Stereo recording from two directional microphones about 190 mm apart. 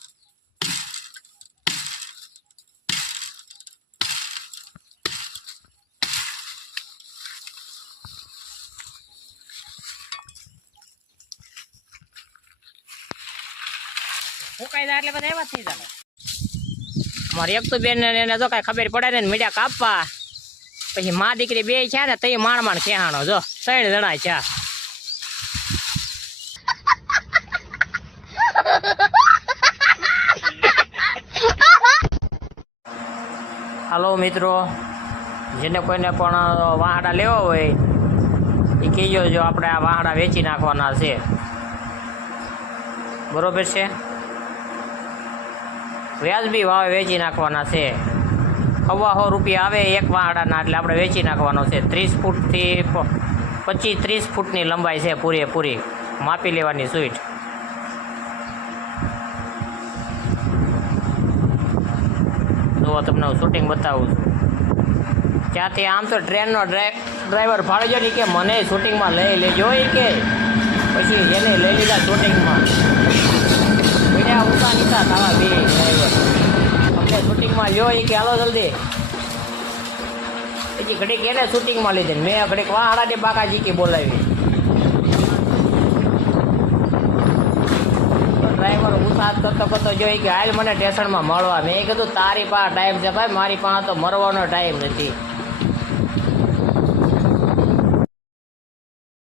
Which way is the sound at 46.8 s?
5° left (ahead or behind).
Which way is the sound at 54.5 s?
5° left (ahead or behind).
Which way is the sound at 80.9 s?
15° left (ahead or behind).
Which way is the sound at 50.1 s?
5° left (ahead or behind).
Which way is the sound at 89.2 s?
10° left (ahead or behind).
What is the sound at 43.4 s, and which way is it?
Speech, 10° left (ahead or behind).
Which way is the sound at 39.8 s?
10° left (ahead or behind).